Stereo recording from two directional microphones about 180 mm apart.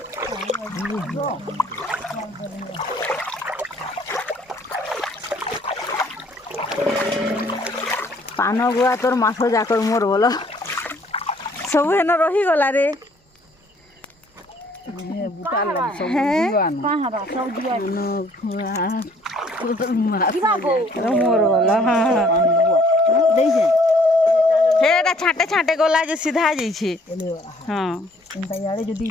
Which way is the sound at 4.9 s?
Centre (ahead or behind).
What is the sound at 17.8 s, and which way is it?
Speech, 55° left (ahead or behind).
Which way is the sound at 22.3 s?
40° left (ahead or behind).